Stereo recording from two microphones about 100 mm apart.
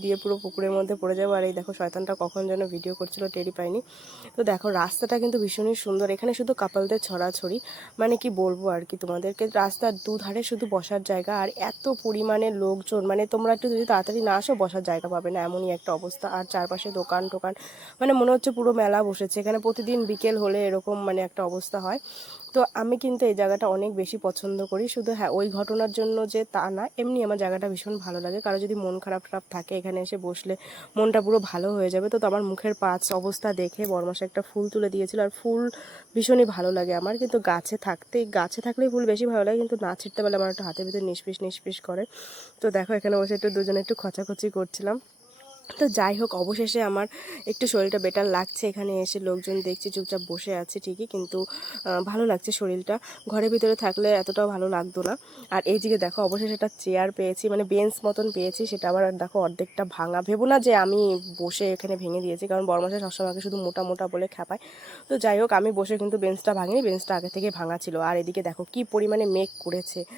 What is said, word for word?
দিয়ে পুরো পুকুরের মধ্যে পড়ে যাবো। আর এই দেখো শয়তানটা কখন যেন ভিডিও করছিল, টেরি পাইনি। তো দেখো রাস্তাটা কিন্তু ভীষণই সুন্দর, এখানে শুধু কাপলদের ছড়াছড়ি, মানে কি বলবো আর কি তোমাদেরকে, রাস্তার দুধারে শুধু বসার জায়গা আর এত পরিমাণে লোকজন, মানে তোমরা একটু যদি তাড়াতাড়ি না আসো বসার জায়গা পাবে না, এমনই একটা অবস্থা। আর চারপাশে দোকান টোকান, মানে মনে হচ্ছে পুরো মেলা বসেছে এখানে, প্রতিদিন বিকেল হলে এরকম মানে একটা অবস্থা হয়। তো আমি কিন্তু এই জায়গাটা অনেক বেশি পছন্দ করি, শুধু হ্যাঁ ওই ঘটনার জন্য যে তা না, এমনি আমার জায়গাটা ভীষণ ভালো লাগে। কারো যদি মন খারাপ খারাপ থাকে এখানে এসে বসলে মনটা পুরো ভালো হয়ে যাবে। তো আমার মুখের পাঁচ অবস্থা দেখে বরমাসে একটা ফুল তুলে দিয়েছিল, আর ফুল ভীষণই ভালো লাগে আমার, কিন্তু গাছে থাকতে গাছে থাকলেই ফুল বেশি ভালো লাগে, কিন্তু না ছিঁড়তে পারলে আমার একটা হাতের ভিতরে নিষ্পিস নিষ্পিস করে। তো দেখো এখানে বসে একটু দুজনে একটু খচাখচি করছিলাম। তো যাই হোক অবশেষে আমার একটু শরীরটা বেটার লাগছে, এখানে এসে লোকজন দেখছি চুপচাপ বসে আছে ঠিকই, কিন্তু ভালো লাগছে শরীরটা, ঘরের ভিতরে থাকলে এতটাও ভালো লাগতো না। আর এই দিকে দেখো অবশেষে একটা চেয়ার পেয়েছি, মানে বেঞ্চ মতন পেয়েছি, সেটা আবার দেখো অর্ধেকটা ভাঙা, ভেবো না যে আমি বসে এখানে ভেঙে দিয়েছি, কারণ বরমাসে সবসময় আমাকে শুধু মোটা মোটা বলে খ্যাপায়। তো যাই হোক আমি বসে কিন্তু বেঞ্চটা ভাঙিনি, বেঞ্চটা আগে থেকে ভাঙা ছিল। আর এদিকে দেখো কি পরিমাণে মেঘ করেছে,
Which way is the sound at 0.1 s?
5° right (ahead or behind).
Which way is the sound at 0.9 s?
30° right (ahead or behind).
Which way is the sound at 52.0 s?
15° right (ahead or behind).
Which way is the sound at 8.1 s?
15° right (ahead or behind).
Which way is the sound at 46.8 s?
Centre (ahead or behind).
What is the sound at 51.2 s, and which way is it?
Speech, centre (ahead or behind).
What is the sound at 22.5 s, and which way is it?
Speech, 15° right (ahead or behind).